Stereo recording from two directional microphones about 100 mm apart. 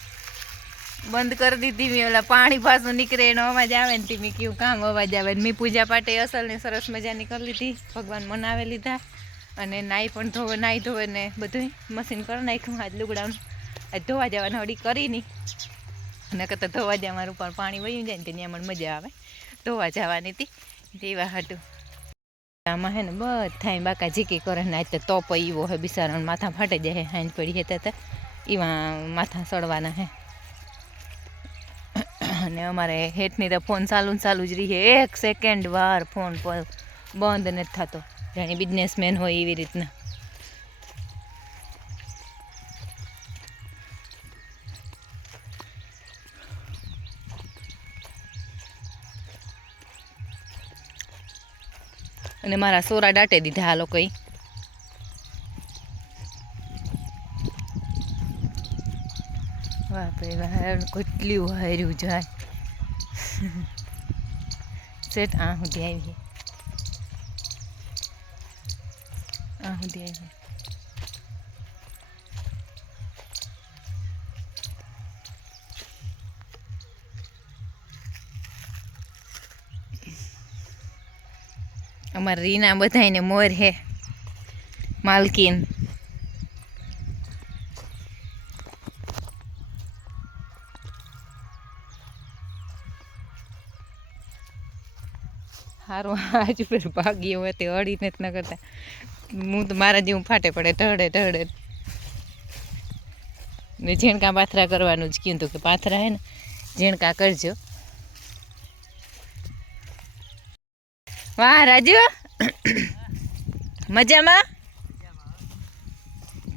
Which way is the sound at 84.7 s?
30° left (ahead or behind).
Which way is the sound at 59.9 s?
25° left (ahead or behind).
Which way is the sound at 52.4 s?
45° left (ahead or behind).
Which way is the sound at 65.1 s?
35° left (ahead or behind).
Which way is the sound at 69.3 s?
25° left (ahead or behind).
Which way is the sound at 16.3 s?
Centre (ahead or behind).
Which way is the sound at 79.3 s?
45° left (ahead or behind).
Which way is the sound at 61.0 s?
30° left (ahead or behind).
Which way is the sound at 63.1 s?
30° left (ahead or behind).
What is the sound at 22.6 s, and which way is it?
Speech, 25° left (ahead or behind).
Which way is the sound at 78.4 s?
65° left (ahead or behind).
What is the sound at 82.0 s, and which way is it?
Speech, 45° left (ahead or behind).